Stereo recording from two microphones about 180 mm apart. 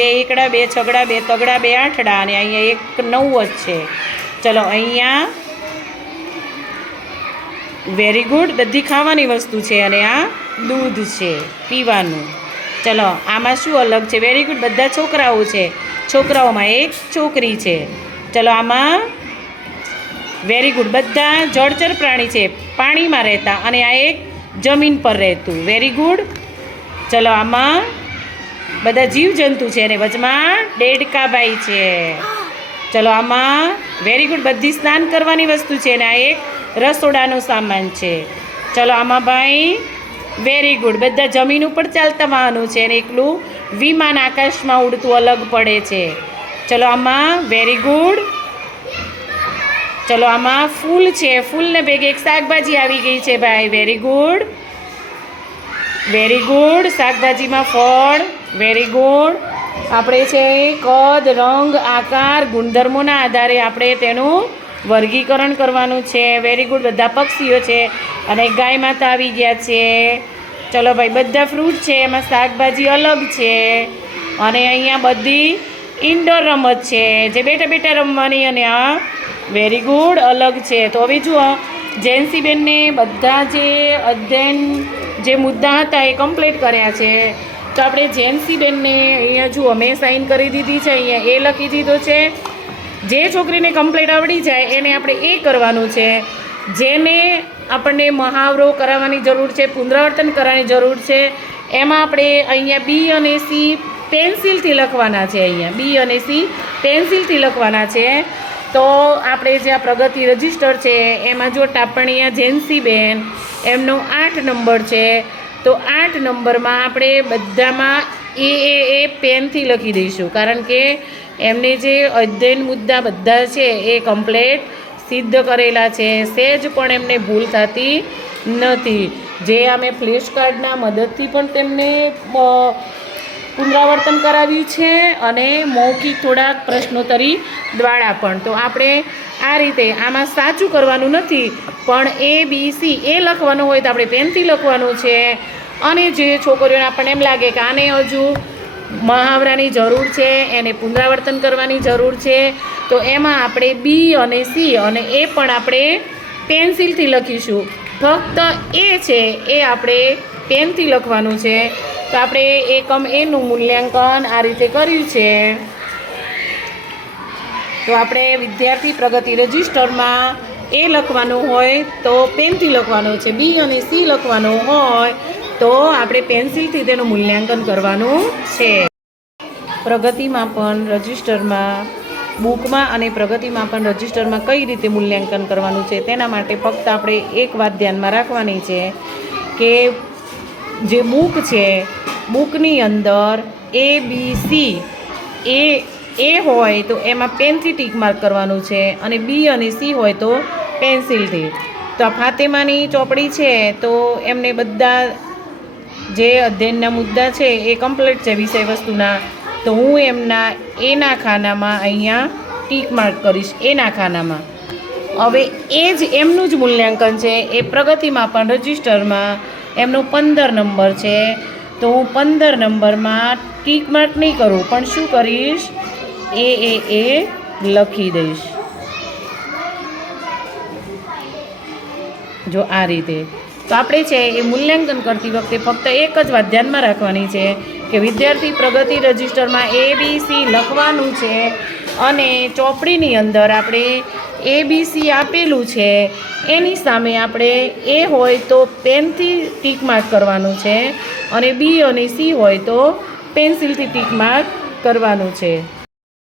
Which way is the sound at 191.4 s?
10° right (ahead or behind).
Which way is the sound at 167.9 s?
20° right (ahead or behind).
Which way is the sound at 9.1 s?
45° left (ahead or behind).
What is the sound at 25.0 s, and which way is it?
Speech, 5° left (ahead or behind).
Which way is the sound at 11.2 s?
Centre (ahead or behind).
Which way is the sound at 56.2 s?
Centre (ahead or behind).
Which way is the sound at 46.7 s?
Centre (ahead or behind).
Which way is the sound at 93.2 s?
10° right (ahead or behind).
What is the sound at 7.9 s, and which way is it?
A woman's voice, centre (ahead or behind).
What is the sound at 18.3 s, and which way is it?
A woman's voice, centre (ahead or behind).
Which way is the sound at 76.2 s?
Centre (ahead or behind).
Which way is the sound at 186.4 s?
10° right (ahead or behind).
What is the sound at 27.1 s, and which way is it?
Speech, centre (ahead or behind).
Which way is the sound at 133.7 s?
20° right (ahead or behind).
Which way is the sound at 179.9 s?
10° right (ahead or behind).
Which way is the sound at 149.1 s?
5° right (ahead or behind).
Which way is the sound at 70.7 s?
5° right (ahead or behind).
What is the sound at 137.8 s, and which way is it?
A woman's voice, 15° right (ahead or behind).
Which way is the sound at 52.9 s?
45° left (ahead or behind).